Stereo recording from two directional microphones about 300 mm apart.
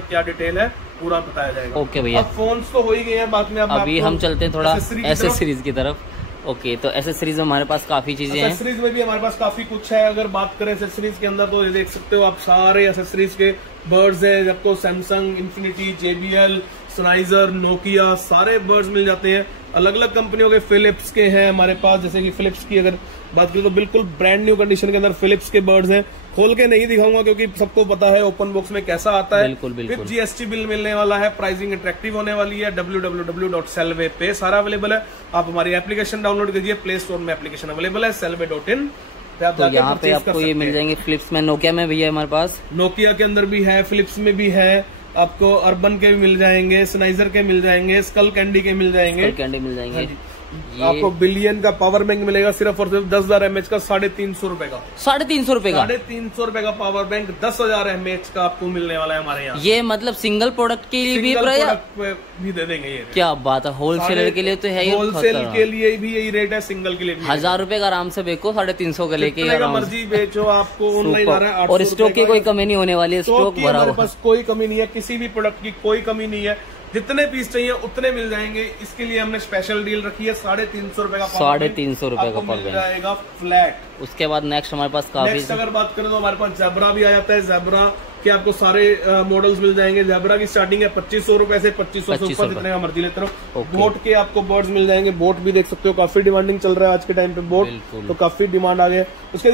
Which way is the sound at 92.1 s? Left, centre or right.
Centre.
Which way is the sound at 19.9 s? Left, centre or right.
Right.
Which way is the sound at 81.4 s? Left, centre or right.
Centre.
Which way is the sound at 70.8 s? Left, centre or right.
Right.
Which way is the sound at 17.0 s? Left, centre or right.
Right.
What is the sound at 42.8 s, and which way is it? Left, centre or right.
Speech, right.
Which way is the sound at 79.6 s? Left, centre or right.
Centre.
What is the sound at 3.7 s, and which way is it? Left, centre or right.
Speech, centre.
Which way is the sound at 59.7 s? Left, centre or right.
Centre.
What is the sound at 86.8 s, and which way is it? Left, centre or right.
A man's voice, right.